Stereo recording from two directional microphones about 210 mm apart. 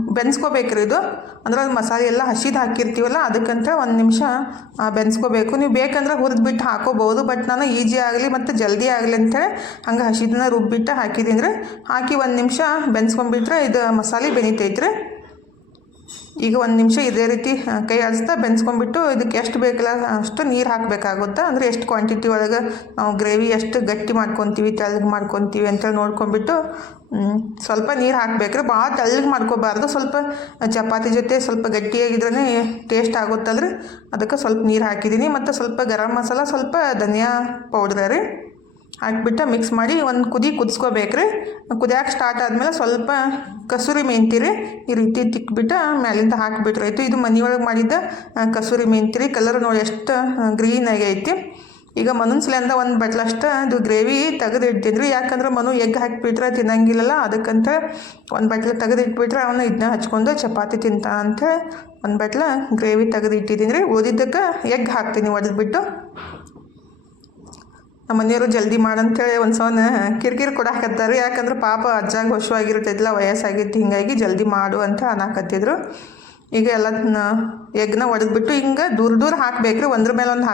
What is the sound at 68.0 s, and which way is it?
A woman's voice, 15° left (ahead or behind).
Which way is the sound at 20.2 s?
20° left (ahead or behind).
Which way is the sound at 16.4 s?
15° left (ahead or behind).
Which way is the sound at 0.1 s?
15° left (ahead or behind).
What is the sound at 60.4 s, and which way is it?
A woman's voice, 15° left (ahead or behind).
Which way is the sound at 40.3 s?
20° left (ahead or behind).